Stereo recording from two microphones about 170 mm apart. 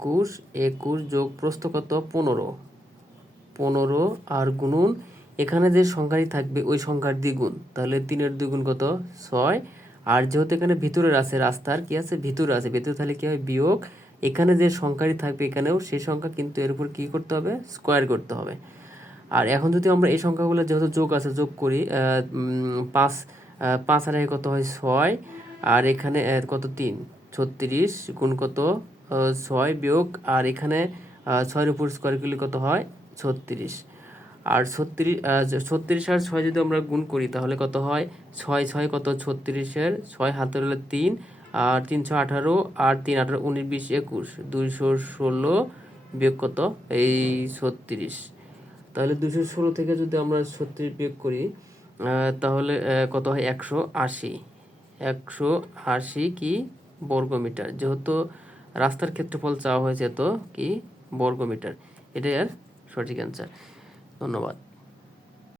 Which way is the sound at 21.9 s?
15° right (ahead or behind).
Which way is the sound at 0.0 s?
20° right (ahead or behind).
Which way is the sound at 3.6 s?
20° right (ahead or behind).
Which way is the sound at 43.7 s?
10° right (ahead or behind).